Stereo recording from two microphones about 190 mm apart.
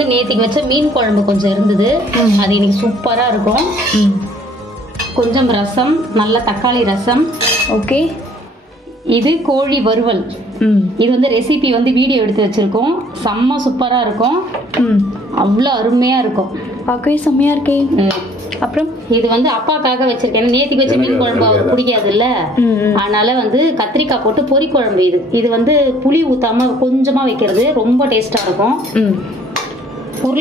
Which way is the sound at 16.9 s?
10° left (ahead or behind).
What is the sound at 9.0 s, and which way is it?
A woman's voice, 25° right (ahead or behind).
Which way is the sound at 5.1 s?
25° right (ahead or behind).